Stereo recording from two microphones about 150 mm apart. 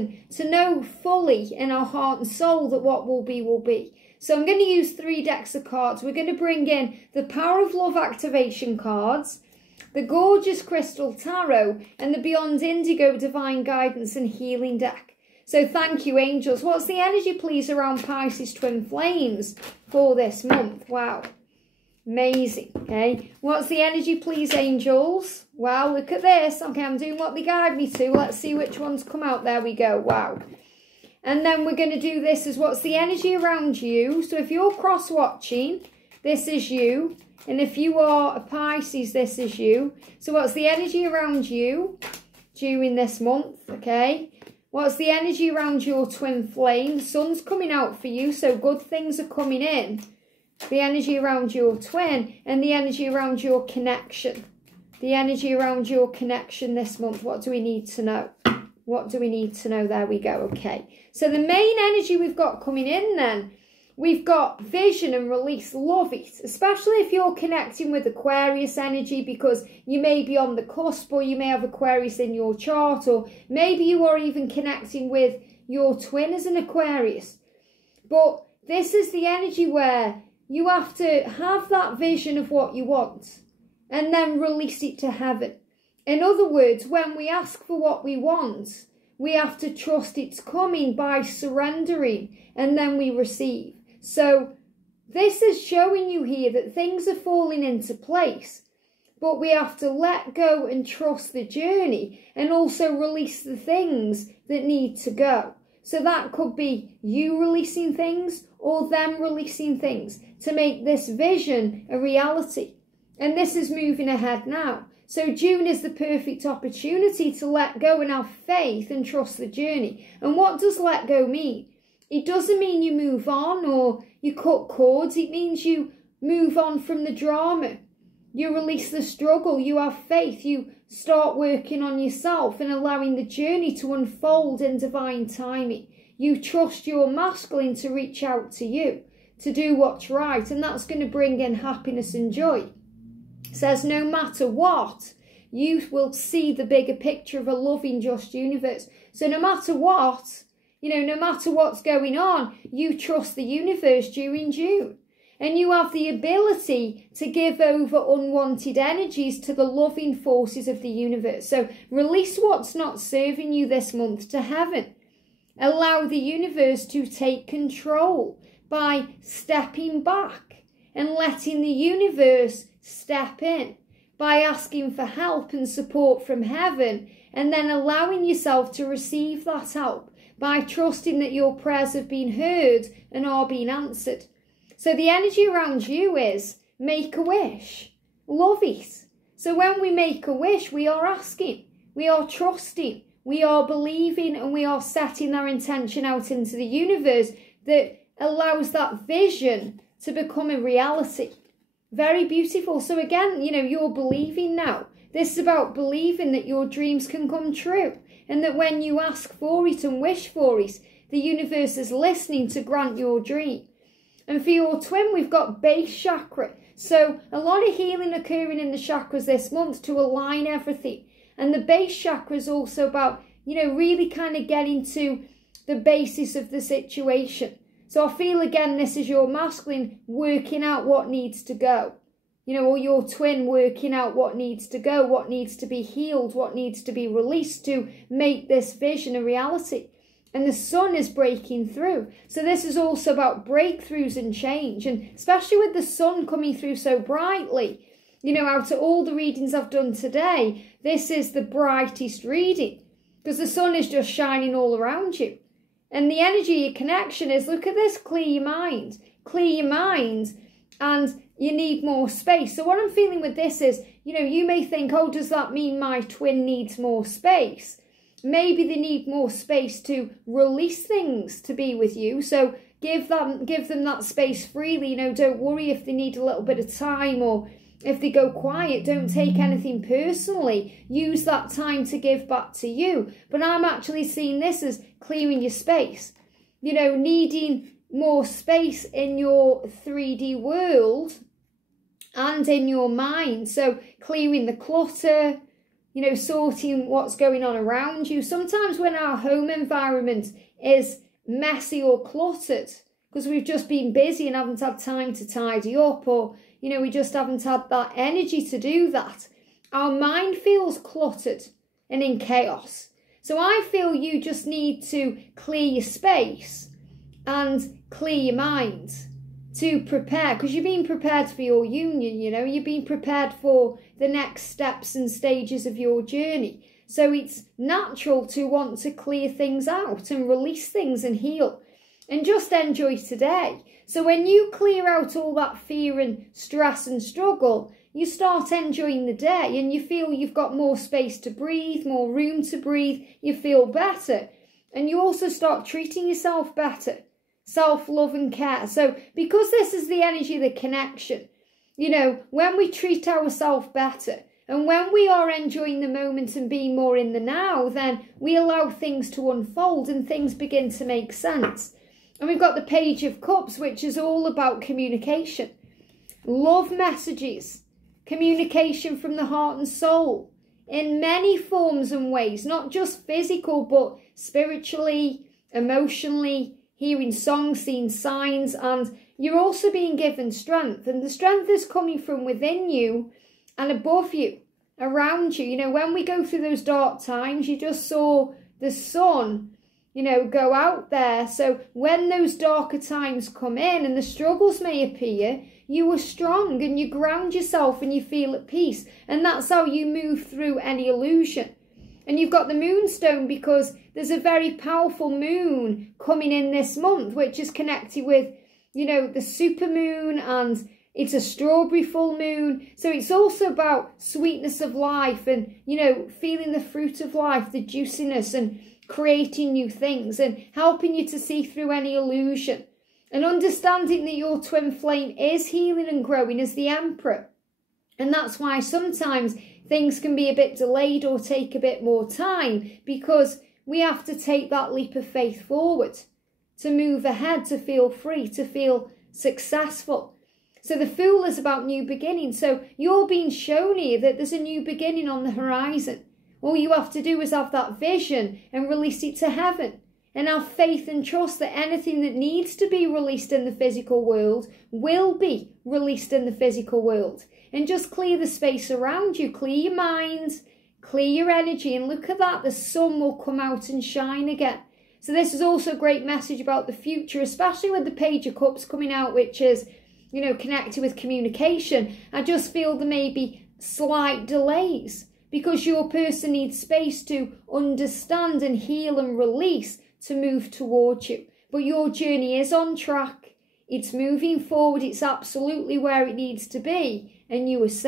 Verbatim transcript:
to know fully in our heart and soul that what will be will be. So I'm going to use three decks of cards. We're going to bring in the Power of Love activation cards, the Gorgeous Crystal Tarot, and the Beyond Indigo Divine Guidance and Healing deck. So thank you, angels. What's the energy, please, around Pisces Twin Flames for this month? Wow. Amazing. Okay. What's the energy, please, angels? Wow, look at this. Okay, I'm doing what they guide me to. Let's see which ones come out. There we go. Wow. And then we're going to do this as what's the energy around you. So if you're cross-watching, this is you. And if you are a Pisces, this is you. So what's the energy around you during this month? Okay. What's the energy around your twin flame? The sun's coming out for you, so good things are coming in. The energy around your twin and the energy around your connection. The energy around your connection this month. What do we need to know? What do we need to know? There we go. Okay. So the main energy we've got coming in then, we've got vision and release. Love it. Especially if you're connecting with Aquarius energy, because you may be on the cusp, or you may have Aquarius in your chart, or maybe you are even connecting with your twin as an Aquarius. But this is the energy where you have to have that vision of what you want and then release it to heaven. In other words, when we ask for what we want, we have to trust it's coming by surrendering, and then we receive. So this is showing you here that things are falling into place, but we have to let go and trust the journey, and also release the things that need to go. So that could be you releasing things or them releasing things to make this vision a reality. And this is moving ahead now. So June is the perfect opportunity to let go and have faith and trust the journey. And what does let go mean? It doesn't mean you move on or you cut cords. It means you move on from the drama. You release the struggle. You have faith. You start working on yourself and allowing the journey to unfold in divine timing. You trust your masculine to reach out to you, to do what's right. And that's going to bring in happiness and joy. It says no matter what, you will see the bigger picture of a loving, just universe. So no matter what, you know, no matter what's going on, you trust the universe during June. And you have the ability to give over unwanted energies to the loving forces of the universe. So release what's not serving you this month to heaven. Allow the universe to take control by stepping back and letting the universe step in, by asking for help and support from heaven, and then allowing yourself to receive that help by trusting that your prayers have been heard and are being answered. So the energy around you is make a wish. Love it. So when we make a wish, we are asking, we are trusting, we are believing, and we are setting our intention out into the universe that allows that vision to become a reality. Very beautiful. So again, you know, you're believing now. This is about believing that your dreams can come true, and that when you ask for it and wish for it, the universe is listening to grant your dream. And for your twin, we've got base chakra. So a lot of healing occurring in the chakras this month to align everything. And the base chakra is also about, you know, really kind of getting to the basis of the situation. So I feel, again, this is your masculine working out what needs to go. You know, or your twin working out what needs to go, what needs to be healed, what needs to be released to make this vision a reality. And the sun is breaking through. So this is also about breakthroughs and change. And especially with the sun coming through so brightly, you know, out of all the readings I've done today, this is the brightest reading. Because the sun is just shining all around you. And the energy connection is, look at this, clear your mind. Clear your mind, and you need more space. So what I'm feeling with this is, you know, you may think, oh, does that mean my twin needs more space? Maybe they need more space to release things to be with you. So give them, give them that space freely. You know, don't worry if they need a little bit of time, or if they go quiet, don't take anything personally. Use that time to give back to you. But I'm actually seeing this as clearing your space. You know, needing more space in your three D world and in your mind. So clearing the clutter, you know, sorting what's going on around you. Sometimes when our home environment is messy or cluttered, because we've just been busy and haven't had time to tidy up, or, you know, we just haven't had that energy to do that, our mind feels cluttered and in chaos. So I feel you just need to clear your space and clear your mind to prepare, because you've been prepared for your union, you know, you've been prepared for the next steps and stages of your journey. So it's natural to want to clear things out and release things and heal and just enjoy today. So when you clear out all that fear and stress and struggle, you start enjoying the day and you feel you've got more space to breathe, more room to breathe, you feel better. And you also start treating yourself better. Self-love and care. So because this is the energy of the connection, you know, when we treat ourselves better and when we are enjoying the moment and being more in the now, then we allow things to unfold and things begin to make sense. And we've got the Page of Cups, which is all about communication. Love messages, communication from the heart and soul in many forms and ways, not just physical, but spiritually, emotionally, hearing songs, seeing signs, and you're also being given strength. And the strength is coming from within you and above you, around you. You know, when we go through those dark times, you just saw the sun, you know, go out there. So when those darker times come in and the struggles may appear, you are strong and you ground yourself and you feel at peace. And that's how you move through any illusion. And you've got the Moonstone because there's a very powerful moon coming in this month, which is connected with, you know, the supermoon, and it's a strawberry full moon. So it's also about sweetness of life and, you know, feeling the fruit of life, the juiciness, and creating new things and helping you to see through any illusion. And understanding that your twin flame is healing and growing as the Emperor. And that's why sometimes things can be a bit delayed or take a bit more time, because we have to take that leap of faith forward to move ahead, to feel free, to feel successful. So the Fool is about new beginnings. So you're being shown here that there's a new beginning on the horizon. All you have to do is have that vision and release it to heaven. And have faith and trust that anything that needs to be released in the physical world will be released in the physical world. And just clear the space around you. Clear your mind, clear your energy. And look at that, the sun will come out and shine again. So this is also a great message about the future, especially with the Page of Cups coming out, which is, you know, connected with communication. I just feel there may be slight delays because your person needs space to understand and heal and release to move towards you. But your journey is on track. It's moving forward. It's absolutely where it needs to be. And you are safe.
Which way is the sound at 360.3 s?
Centre (ahead or behind).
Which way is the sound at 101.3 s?
15° right (ahead or behind).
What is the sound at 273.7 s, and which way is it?
A woman's voice, 5° left (ahead or behind).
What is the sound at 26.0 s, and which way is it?
A woman's voice, 20° right (ahead or behind).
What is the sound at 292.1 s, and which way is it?
A woman's voice, 5° left (ahead or behind).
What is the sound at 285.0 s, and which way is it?
A woman's voice, 20° right (ahead or behind).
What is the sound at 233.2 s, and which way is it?
A woman's voice, centre (ahead or behind).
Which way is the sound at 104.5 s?
15° right (ahead or behind).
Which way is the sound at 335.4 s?
5° left (ahead or behind).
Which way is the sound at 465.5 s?
5° left (ahead or behind).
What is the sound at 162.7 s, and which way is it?
A woman's voice, 5° left (ahead or behind).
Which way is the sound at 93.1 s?
20° right (ahead or behind).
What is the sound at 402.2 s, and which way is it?
A woman's voice, 10° left (ahead or behind).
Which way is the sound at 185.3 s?
5° left (ahead or behind).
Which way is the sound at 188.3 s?
5° left (ahead or behind).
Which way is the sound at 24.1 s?
Centre (ahead or behind).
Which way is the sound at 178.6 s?
5° left (ahead or behind).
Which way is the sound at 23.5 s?
Centre (ahead or behind).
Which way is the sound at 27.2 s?
5° left (ahead or behind).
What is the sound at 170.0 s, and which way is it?
A woman's voice, 5° left (ahead or behind).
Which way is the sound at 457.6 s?
5° left (ahead or behind).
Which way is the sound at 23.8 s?
20° right (ahead or behind).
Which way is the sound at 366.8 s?
5° left (ahead or behind).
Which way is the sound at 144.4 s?
20° right (ahead or behind).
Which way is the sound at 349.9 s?
5° left (ahead or behind).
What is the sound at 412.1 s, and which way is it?
Speech, 5° right (ahead or behind).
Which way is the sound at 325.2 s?
5° left (ahead or behind).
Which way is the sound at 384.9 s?
5° left (ahead or behind).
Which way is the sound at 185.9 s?
Centre (ahead or behind).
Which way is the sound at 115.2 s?
20° right (ahead or behind).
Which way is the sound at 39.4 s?
15° right (ahead or behind).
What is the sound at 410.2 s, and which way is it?
A woman's voice, 10° left (ahead or behind).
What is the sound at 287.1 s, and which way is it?
A woman's voice, 5° left (ahead or behind).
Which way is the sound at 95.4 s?
20° right (ahead or behind).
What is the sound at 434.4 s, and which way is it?
A woman's voice, 5° left (ahead or behind).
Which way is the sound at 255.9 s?
Centre (ahead or behind).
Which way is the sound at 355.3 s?
5° left (ahead or behind).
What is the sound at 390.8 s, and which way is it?
A woman's voice, 5° left (ahead or behind).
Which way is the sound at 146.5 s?
Centre (ahead or behind).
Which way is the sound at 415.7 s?
5° left (ahead or behind).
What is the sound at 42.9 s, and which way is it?
Speech, 5° left (ahead or behind).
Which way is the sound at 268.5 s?
5° left (ahead or behind).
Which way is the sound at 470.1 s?
Centre (ahead or behind).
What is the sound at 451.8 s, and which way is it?
A woman's voice, 5° left (ahead or behind).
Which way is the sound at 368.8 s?
10° right (ahead or behind).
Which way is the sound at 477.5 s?
5° left (ahead or behind).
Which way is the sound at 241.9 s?
20° right (ahead or behind).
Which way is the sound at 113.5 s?
20° right (ahead or behind).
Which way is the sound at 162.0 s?
20° right (ahead or behind).